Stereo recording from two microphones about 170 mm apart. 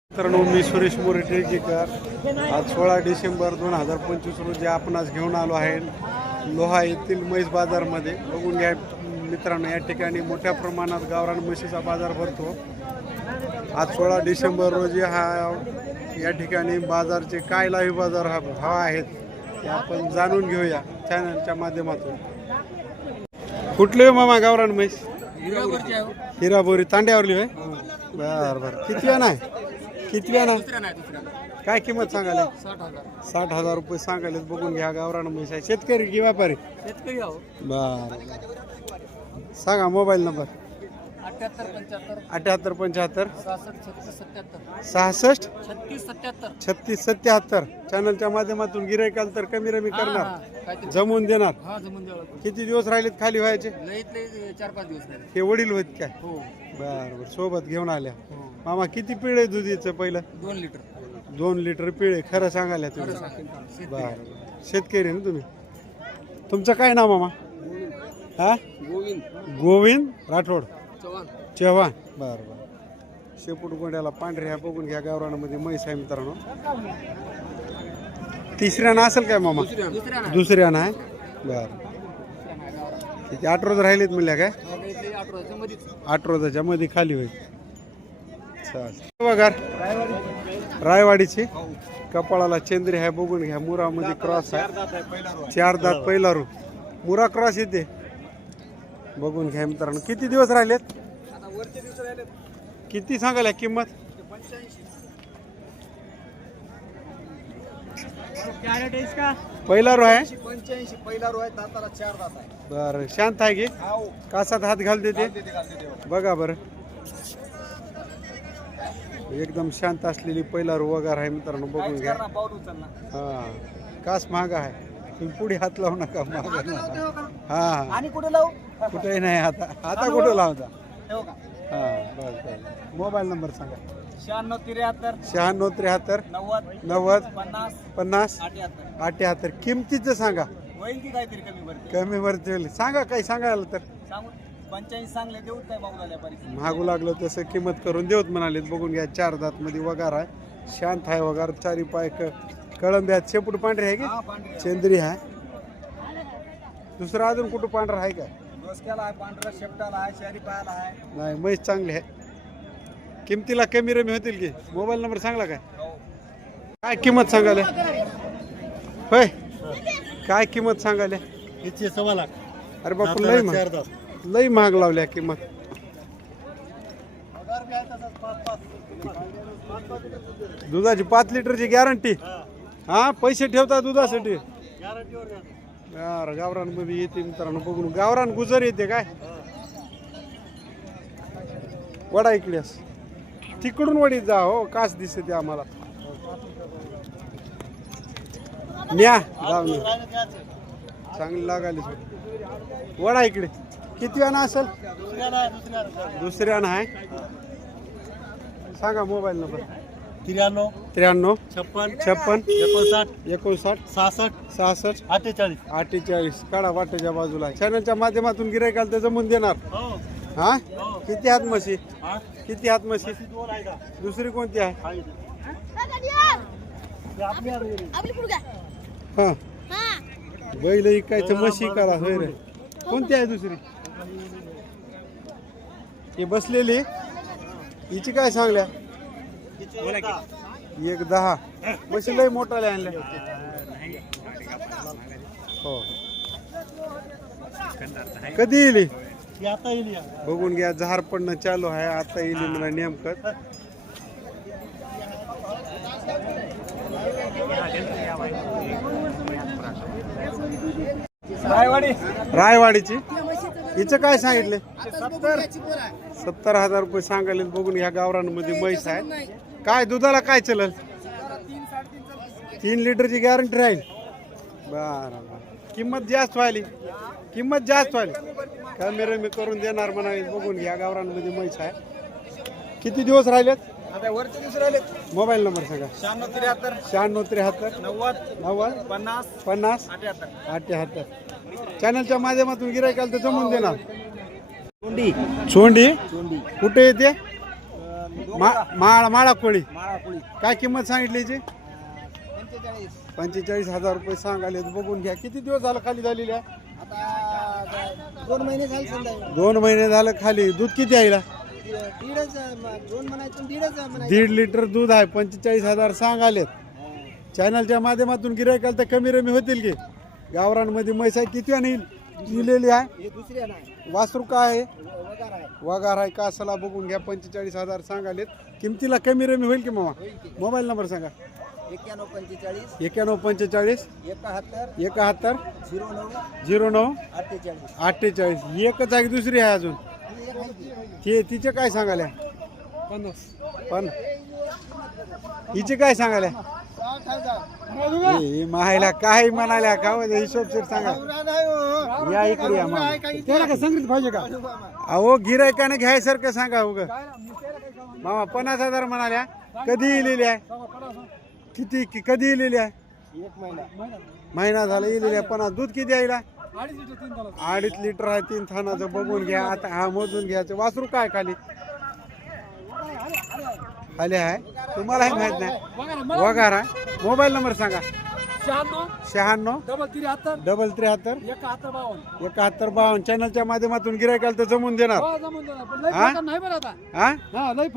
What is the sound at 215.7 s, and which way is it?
A man's voice, 30° left (ahead or behind).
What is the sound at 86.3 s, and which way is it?
A man's voice, 35° left (ahead or behind).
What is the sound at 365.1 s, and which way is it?
Speech, 20° left (ahead or behind).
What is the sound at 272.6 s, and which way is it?
Speech, 20° left (ahead or behind).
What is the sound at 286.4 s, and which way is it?
A man's voice, 25° left (ahead or behind).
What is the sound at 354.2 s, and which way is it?
A man's voice, 30° left (ahead or behind).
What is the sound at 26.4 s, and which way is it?
A man's voice, 25° left (ahead or behind).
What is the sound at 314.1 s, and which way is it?
A man's voice, 50° left (ahead or behind).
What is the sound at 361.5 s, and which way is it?
Speech, 15° left (ahead or behind).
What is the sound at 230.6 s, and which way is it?
Speech, 65° left (ahead or behind).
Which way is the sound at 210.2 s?
30° left (ahead or behind).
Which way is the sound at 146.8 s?
15° left (ahead or behind).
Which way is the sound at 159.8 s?
15° right (ahead or behind).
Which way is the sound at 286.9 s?
10° left (ahead or behind).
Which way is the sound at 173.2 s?
20° left (ahead or behind).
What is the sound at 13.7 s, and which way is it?
Speech, 5° left (ahead or behind).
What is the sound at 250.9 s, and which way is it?
Speech, 10° left (ahead or behind).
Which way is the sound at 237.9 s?
25° left (ahead or behind).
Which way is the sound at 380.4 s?
40° left (ahead or behind).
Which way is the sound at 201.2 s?
Centre (ahead or behind).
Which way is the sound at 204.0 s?
20° left (ahead or behind).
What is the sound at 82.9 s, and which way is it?
A man's voice, 15° left (ahead or behind).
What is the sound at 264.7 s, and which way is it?
Speech, 55° left (ahead or behind).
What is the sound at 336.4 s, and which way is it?
Speech, 35° left (ahead or behind).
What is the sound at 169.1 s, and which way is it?
Speech, centre (ahead or behind).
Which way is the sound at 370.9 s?
10° left (ahead or behind).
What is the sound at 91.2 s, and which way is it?
Speech, 20° left (ahead or behind).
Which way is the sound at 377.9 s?
55° right (ahead or behind).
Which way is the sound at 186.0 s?
10° left (ahead or behind).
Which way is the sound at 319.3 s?
30° left (ahead or behind).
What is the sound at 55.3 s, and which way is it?
A man's voice, 20° left (ahead or behind).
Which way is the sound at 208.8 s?
20° left (ahead or behind).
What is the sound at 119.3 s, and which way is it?
Speech, 10° left (ahead or behind).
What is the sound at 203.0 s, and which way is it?
A man's voice, 5° left (ahead or behind).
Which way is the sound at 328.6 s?
30° left (ahead or behind).